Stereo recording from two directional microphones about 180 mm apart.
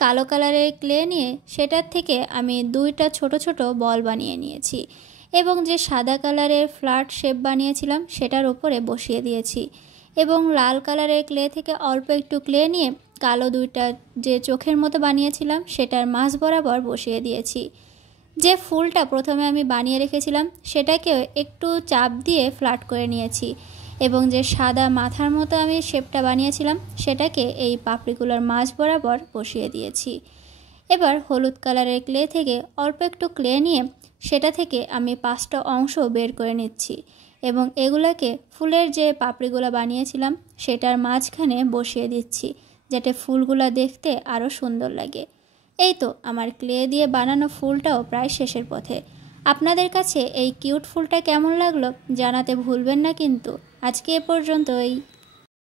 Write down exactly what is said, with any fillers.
কালো কালারের ক্লে নিয়ে সেটার থেকে আমি দুইটা ছোট ছোট বল বানিয়ে নিয়েছি এবং যে সাদা কালারের ফ্ল্যাট শেপ বানিয়েছিলাম সেটার উপরে বসিয়ে দিয়েছি এবং লাল কালারের ক্লে থেকে অল্প একটু ক্লে নিয়ে কালো দুইটা যে চোখের মতো বানিয়েছিলাম সেটার মাঝ বরাবর বসিয়ে দিয়েছি। যে ফুলটা প্রথমে আমি বানিয়ে রেখেছিলাম সেটাকে একটু চাপ দিয়ে ফ্ল্যাট করে নিয়েছি এবং যে সাদা মাথার মতো আমি শেপটা বানিয়েছিলাম সেটাকে এই পাপড়িগুলোর মাঝ বরাবর বসিয়ে দিয়েছি। এবার হলুদ কালারের ক্লে থেকে অল্প একটু ক্লে নিয়ে সেটা থেকে আমি পাঁচটা অংশ বের করে নিচ্ছি এবং এগুলোকে ফুলের যে পাপড়িগুলো বানিয়েছিলাম সেটার মাঝখানে বসিয়ে দিচ্ছি যাতে ফুলগুলো দেখতে আরও সুন্দর লাগে। এই তো আমার ক্লে দিয়ে বানানো ফুলটাও প্রায় শেষের পথে। আপনাদের কাছে এই কিউট ফুলটা কেমন লাগলো জানাতে ভুলবেন না কিন্তু। আজকে এ পর্যন্তই।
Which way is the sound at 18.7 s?
40° right (ahead or behind).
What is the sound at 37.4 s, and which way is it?
A woman's voice, 40° right (ahead or behind).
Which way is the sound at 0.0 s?
45° right (ahead or behind).